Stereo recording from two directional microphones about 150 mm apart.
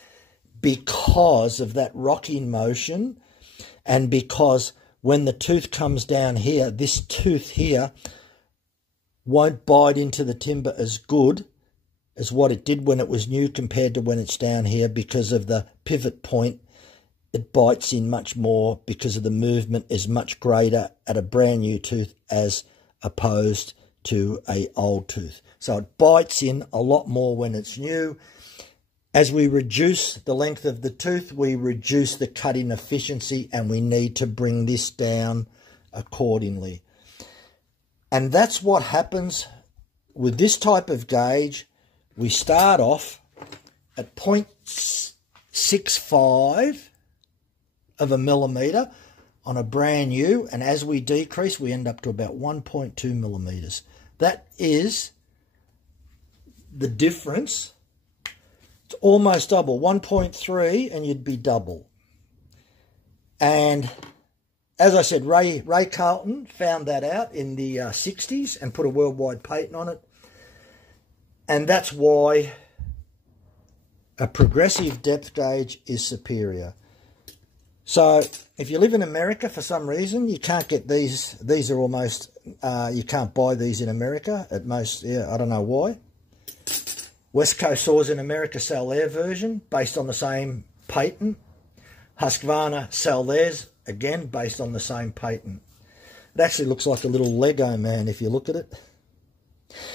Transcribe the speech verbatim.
because of that rocking motion, and because when the tooth comes down here, this tooth here won't bite into the timber as good as what it did when it was new compared to when it's down here, because of the pivot point. It bites in much more because of the movement is much greater at a brand new tooth as opposed to a old tooth. So it bites in a lot more when it's new. As we reduce the length of the tooth, we reduce the cutting efficiency, and we need to bring this down accordingly. And that's what happens with this type of gauge. We start off at zero point six five of a millimetre on a brand new, and as we decrease, we end up to about one point two millimetres. That is the difference. It's almost double, one point three, and you'd be double. And as I said, Ray, Ray Carlton found that out in the uh, sixties and put a worldwide patent on it. And that's why a progressive depth gauge is superior. So if you live in America for some reason, you can't get these. These are almost, uh, you can't buy these in America at most. Yeah, I don't know why. West Coast Saws in America sell their version based on the same patent. Husqvarna sell theirs, again, based on the same patent. It actually looks like a little Lego man if you look at it.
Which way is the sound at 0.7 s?
30° left (ahead or behind).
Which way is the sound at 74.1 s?
35° left (ahead or behind).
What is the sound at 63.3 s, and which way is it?
Speech, 40° left (ahead or behind).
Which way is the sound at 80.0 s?
30° left (ahead or behind).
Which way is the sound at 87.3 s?
20° left (ahead or behind).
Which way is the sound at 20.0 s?
35° left (ahead or behind).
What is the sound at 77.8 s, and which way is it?
Speech, 40° left (ahead or behind).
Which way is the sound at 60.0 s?
40° left (ahead or behind).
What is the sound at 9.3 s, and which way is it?
Speech, 35° left (ahead or behind).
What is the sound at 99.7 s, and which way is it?
Spray, 30° left (ahead or behind).